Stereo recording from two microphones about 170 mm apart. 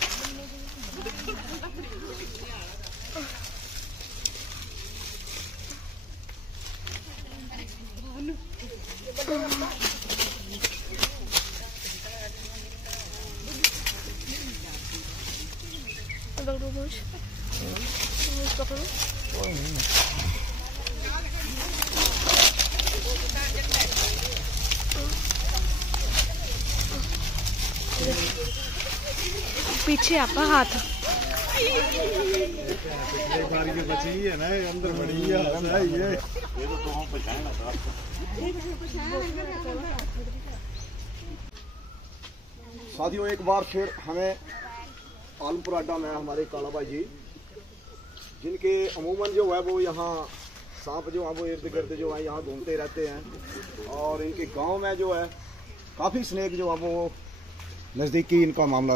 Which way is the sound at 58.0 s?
45° right (ahead or behind).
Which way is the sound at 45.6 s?
5° right (ahead or behind).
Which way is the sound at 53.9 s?
5° right (ahead or behind).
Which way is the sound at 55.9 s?
10° right (ahead or behind).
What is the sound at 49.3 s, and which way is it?
Speech, 15° right (ahead or behind).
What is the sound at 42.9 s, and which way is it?
Speech, 10° right (ahead or behind).